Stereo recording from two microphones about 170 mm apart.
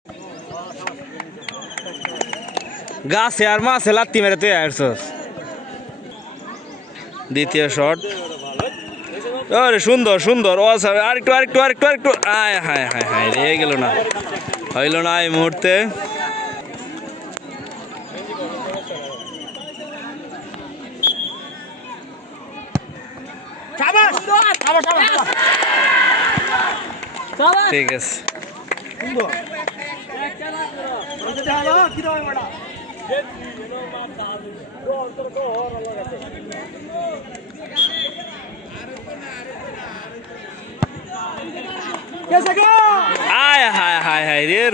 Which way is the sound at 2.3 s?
55° left (ahead or behind).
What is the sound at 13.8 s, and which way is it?
Speech, 65° left (ahead or behind).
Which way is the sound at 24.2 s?
55° left (ahead or behind).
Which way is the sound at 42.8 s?
40° left (ahead or behind).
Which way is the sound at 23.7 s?
50° left (ahead or behind).